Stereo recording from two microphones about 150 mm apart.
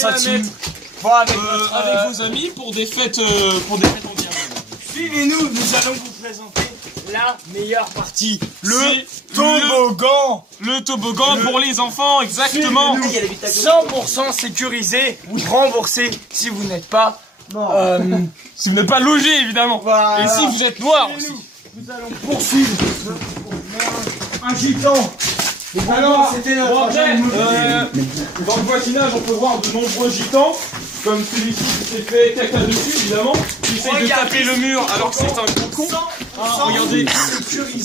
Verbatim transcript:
Salut. Bon, avec, euh, avec euh... vos amis pour des fêtes, euh, pour des fêtes entières. Suivez-nous, nous allons vous présenter la meilleure partie, le toboggan. Le, le toboggan le... pour les enfants, exactement. cent pour cent sécurisé, oui. Remboursé si vous n'êtes pas, euh, si vous n'êtes pas logé évidemment. Voilà. Et si vous êtes noir aussi. Nous allons poursuivre un gitan. Alors, c'était notre bon, après, euh, dans le voisinage, on peut voir de nombreux gitans, comme celui-ci qui s'est fait caca dessus, évidemment, qui essaye de taper le mur alors que c'est un gros con. Ah, regardez.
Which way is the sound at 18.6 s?
25° left (ahead or behind).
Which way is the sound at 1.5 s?
20° right (ahead or behind).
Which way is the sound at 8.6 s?
Centre (ahead or behind).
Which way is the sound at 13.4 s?
10° right (ahead or behind).